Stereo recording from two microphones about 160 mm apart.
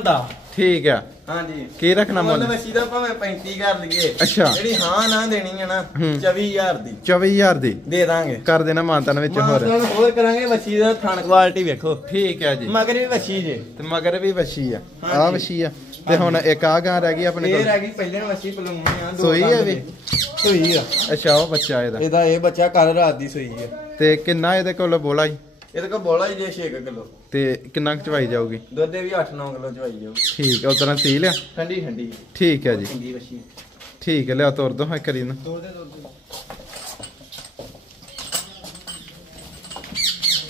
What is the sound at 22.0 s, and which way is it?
A man's voice, 60° left (ahead or behind).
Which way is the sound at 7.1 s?
20° left (ahead or behind).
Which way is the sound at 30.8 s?
10° left (ahead or behind).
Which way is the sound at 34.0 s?
15° left (ahead or behind).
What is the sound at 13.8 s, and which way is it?
A man's voice, 5° left (ahead or behind).